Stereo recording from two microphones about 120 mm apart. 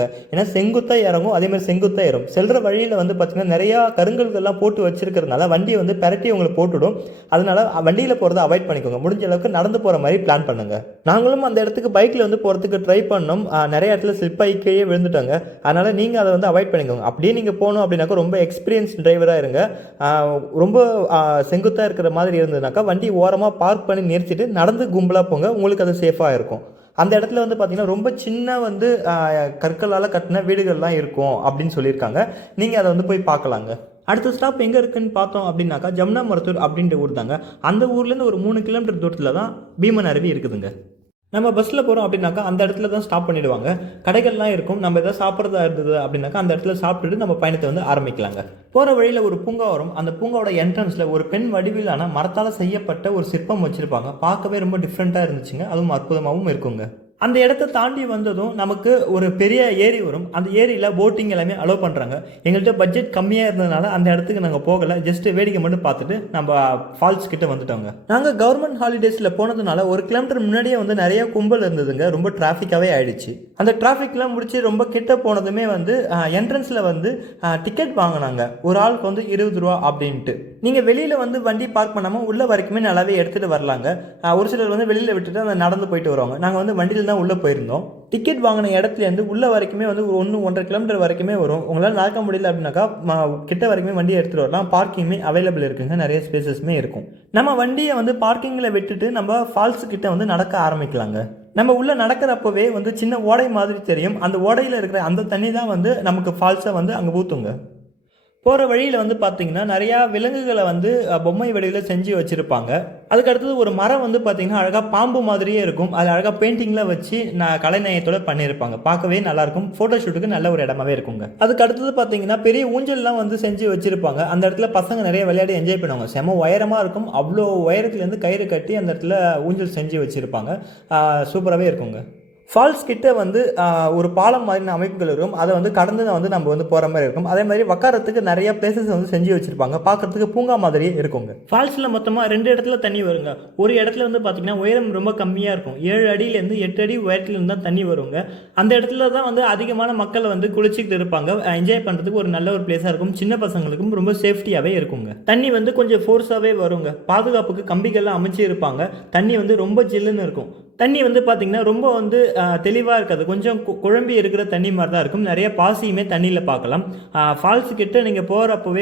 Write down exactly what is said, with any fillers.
ஏன்னா செங்குத்தாக இறங்கும், அதேமாதிரி செங்குத்தாக இறங்கும். செல்கிற வழியில் வந்து பார்த்திங்கன்னா நிறையா கருங்கல்கள்லாம் போட்டு வச்சிருக்கிறதுனால வண்டியை வந்து பெரட்டி உங்களுக்கு போட்டுவிடும். அதனால் வண்டியில் போகிறத அவாய்ட் பண்ணிக்கோங்க. முடிஞ்ச அளவுக்கு நடந்து போகிற மாதிரி பிளான் பண்ணுங்கள். நாங்களும் அந்த இடத்துக்கு பைக்கில் வந்து போகிறதுக்கு ட்ரை பண்ணோம். நிறைய இடத்துல ஸ்லிப் ஆகி கீழே விழுந்துட்டாங்க. அதனால் நீங்கள் அதை வந்து அவாய்ட் பண்ணிக்கோங்க. அப்படியே நீங்கள் போகணும் அப்படின்னாக்கா ரொம்ப எக்ஸ்பீரியன்ஸ் டிரைவராக இருங்க. ரொம்ப செங்குத்தாக இருக்கிற மாதிரி இருந்ததுனாக்கா வண்டி ஓரமாக பார்க் பண்ணி நிறுத்திட்டு நடந்து கும்பலாக போங்க. உங்களுக்கு அது சேஃபாக இருக்கும். அந்த இடத்துல வந்து பார்த்திங்கன்னா ரொம்ப சின்ன வந்து கற்களால் கட்டின வீடுகள்லாம் இருக்கும் அப்படின்னு சொல்லியிருக்காங்க. நீங்கள் அதை வந்து போய் பார்க்கலாங்க. அடுத்த ஸ்டாப் எங்கே இருக்குன்னு பார்த்தோம் அப்படின்னாக்கா ஜமுனா மருத்தூர் அப்படின்ற ஊர் தாங்க. அந்த ஊர்லேருந்து ஒரு மூணு கிலோமீட்டர் தூரத்தில் தான் பீமன் அருவி இருக்குதுங்க. நம்ம பஸ்ஸில் போகிறோம் அப்படின்னாக்கா அந்த இடத்துல தான் ஸ்டாப் பண்ணிவிடுவாங்க. கடைகள்லாம் இருக்கும். நம்ம எதாவது சாப்பிட்றதா இருந்தது அப்படின்னாக்கா அந்த இடத்துல சாப்பிட்டுட்டு நம்ம பயணத்தை வந்து ஆரம்பிக்கலாங்க. போகிற வழியில் ஒரு பூங்கா வரும். அந்த பூங்காவோட என்ட்ரன்ஸில் ஒரு பெண் வடிவிலான மரத்தால் செய்யப்பட்ட ஒரு சிற்பம் வச்சுருப்பாங்க. பார்க்கவே ரொம்ப டிஃப்ரெண்ட்டாக இருந்துச்சுங்க. அதுவும் அற்புதமாகவும் இருக்குங்க. அந்த இடத்த தாண்டி வந்ததும் நமக்கு ஒரு பெரிய ஏரி வரும். அந்த ஏரியில் போட்டிங் எல்லாமே அலோவ் பண்ணுறாங்க. எங்கள்கிட்ட பட்ஜெட் கம்மியாக இருந்ததுனால அந்த இடத்துக்கு நாங்கள் போகலை. ஜஸ்ட் வேடிக்கை மட்டும் பார்த்துட்டு நம்ம ஃபால்ஸ் கிட்ட வந்துட்டோங்க. நாங்கள் கவர்மெண்ட் ஹாலிடேஸில் போனதுனால ஒரு கிலோமீட்டர் முன்னாடியே வந்து நிறைய கும்பல் இருந்ததுங்க. ரொம்ப டிராஃபிக்காகவே ஆயிடுச்சு. அந்த டிராஃபிக்லாம் முடிச்சு ரொம்ப கிட்ட போனதுமே வந்து என்ட்ரன்ஸில் வந்து டிக்கெட் வாங்கினாங்க. ஒரு ஆளுக்கு வந்து இருபது ரூபா அப்படின்ட்டு. நீங்கள் வெளியில் வந்து வண்டி பார்க் பண்ணாமல் உள்ள வரைக்குமே நல்லாவே எடுத்துகிட்டு வரலாங்க. ஒரு சிலர் வந்து வெளியில் விட்டுட்டு அந்த நடந்து போயிட்டு வருவாங்க. நாங்கள் வந்து வண்டியில் தான் உள்ளே போயிருந்தோம். டிக்கெட் வாங்கின இடத்துலேருந்து உள்ள வரைக்குமே வந்து ஒன்று ஒன்றரை கிலோமீட்டர் வரைக்குமே வரும். உங்களால் நடக்க முடியல அப்படின்னாக்கா கிட்ட வரைக்குமே வண்டியை எடுத்துகிட்டு வரலாம். பார்க்கிங்குமே அவைலபிள் இருக்குங்க. நிறைய ஸ்பேசஸ்மே இருக்கும். நம்ம வண்டியை வந்து பார்க்கிங்கில் விட்டுட்டு நம்ம ஃபால்ஸு கிட்ட வந்து நடக்க ஆரம்பிக்கலாங்க. நம்ம உள்ளே நடக்கிறப்பவே வந்து சின்ன ஓடை மாதிரி தெரியும். அந்த ஓடையில் இருக்கிற அந்த தண்ணி தான் வந்து நமக்கு ஃபால்ஸை வந்து அங்கே ஊற்றுங்க. போகிற வழியில் வந்து பார்த்திங்கன்னா நிறையா விலங்குகளை வந்து பொம்மை வடிவில் செஞ்சு வச்சுருப்பாங்க. அதுக்கு அடுத்தது ஒரு மரம் வந்து பார்த்திங்கன்னா அழகாக பாம்பு மாதிரியே இருக்கும். அதில் அழகாக பெயிண்டிங்கில் வச்சு நான் கலைநயத்தோடு பண்ணியிருப்பாங்க. பார்க்கவே நல்லாயிருக்கும். ஃபோட்டோஷூட்டுக்கு நல்ல ஒரு இடமாவே இருக்குங்க. அதுக்கு அடுத்தது பார்த்திங்கன்னா பெரிய ஊஞ்சல்லாம் வந்து செஞ்சு வச்சுருப்பாங்க. அந்த இடத்துல பசங்க நிறைய விளையாடி என்ஜாய் பண்ணுவாங்க. செம உயரமாக இருக்கும். அவ்வளோ உயரத்துலேருந்து கயிறு கட்டி அந்த இடத்துல ஊஞ்சல் செஞ்சு வச்சுருப்பாங்க. சூப்பராகவே இருக்குங்க. ஃபால்ஸ் கிட்ட வந்து ஒரு பாலம் மாதிரியான அமைப்புகள் இருக்கும். அதை வந்து கடந்து வந்து நம்ம வந்து போகிற மாதிரி இருக்கும். அதே மாதிரி உட்காரத்துக்கு நிறைய பிளேசஸ் வந்து செஞ்சு வச்சுருப்பாங்க. பார்க்கறதுக்கு பூங்கா மாதிரியே இருக்குங்க. ஃபால்ஸில் மொத்தமாக ரெண்டு இடத்துல தண்ணி வருங்க. ஒரு இடத்துல வந்து பார்த்திங்கன்னா உயரம் ரொம்ப கம்மியாக இருக்கும். ஏழு அடியிலேருந்து எட்டு அடி உயரத்துலேருந்து தான் தண்ணி வருங்க. அந்த இடத்துல தான் வந்து அதிகமான மக்கள் வந்து குளிச்சுக்கிட்டு இருப்பாங்க. என்ஜாய் பண்ணுறதுக்கு ஒரு நல்ல ஒரு பிளேஸாக இருக்கும். சின்ன பசங்களுக்கும் ரொம்ப சேஃப்டியாகவே இருக்குங்க. தண்ணி வந்து கொஞ்சம் ஃபோர்ஸாகவே வருங்க. பாதுகாப்புக்கு கம்பிகள்லாம் அமைச்சு இருப்பாங்க. தண்ணி வந்து ரொம்ப ஜில்லுன்னு இருக்கும். தண்ணி வந்து பார்த்திங்கன்னா ரொம்ப வந்து தெளிவாக இருக்காது. கொஞ்சம் குழம்பி இருக்கிற தண்ணி மாதிரி தான் இருக்கும். நிறைய பாசியுமே தண்ணியில் பார்க்கலாம். ஃபால்ஸு கிட்ட நீங்கள் போகிறப்பவே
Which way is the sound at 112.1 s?
50° right (ahead or behind).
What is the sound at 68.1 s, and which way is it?
A man's voice, 30° right (ahead or behind).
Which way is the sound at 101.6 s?
35° right (ahead or behind).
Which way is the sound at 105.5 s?
25° right (ahead or behind).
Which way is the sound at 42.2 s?
45° right (ahead or behind).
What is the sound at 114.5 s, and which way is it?
A man's voice, 50° right (ahead or behind).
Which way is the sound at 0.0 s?
25° right (ahead or behind).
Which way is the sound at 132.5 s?
20° right (ahead or behind).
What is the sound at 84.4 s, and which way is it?
Speech, 30° right (ahead or behind).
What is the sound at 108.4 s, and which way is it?
A man's voice, 50° right (ahead or behind).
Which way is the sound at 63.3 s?
50° right (ahead or behind).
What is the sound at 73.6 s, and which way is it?
A man's voice, 40° right (ahead or behind).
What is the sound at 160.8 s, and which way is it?
A man's voice, 50° right (ahead or behind).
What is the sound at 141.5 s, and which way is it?
A man's voice, 55° right (ahead or behind).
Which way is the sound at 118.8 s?
40° right (ahead or behind).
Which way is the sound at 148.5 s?
55° right (ahead or behind).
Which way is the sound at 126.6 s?
30° right (ahead or behind).